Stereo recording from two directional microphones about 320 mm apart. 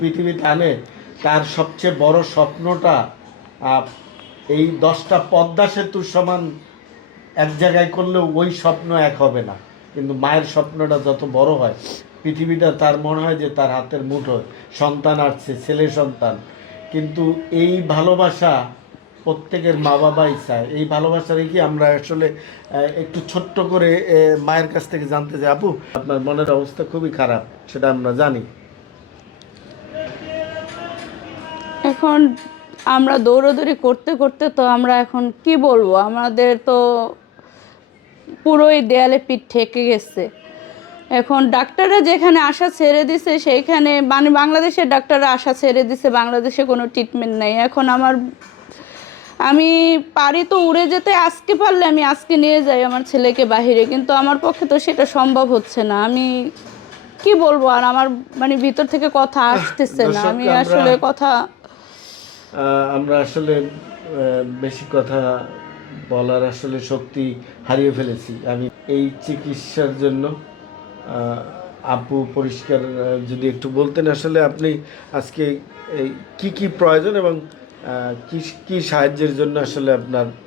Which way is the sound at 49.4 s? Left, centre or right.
Centre.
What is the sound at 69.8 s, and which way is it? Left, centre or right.
Speech, right.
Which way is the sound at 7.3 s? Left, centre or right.
Right.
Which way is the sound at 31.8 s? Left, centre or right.
Centre.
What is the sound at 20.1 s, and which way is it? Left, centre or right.
Speech, right.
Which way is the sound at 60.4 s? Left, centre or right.
Centre.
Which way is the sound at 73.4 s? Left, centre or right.
Right.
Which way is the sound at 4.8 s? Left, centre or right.
Right.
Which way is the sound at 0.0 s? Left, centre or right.
Right.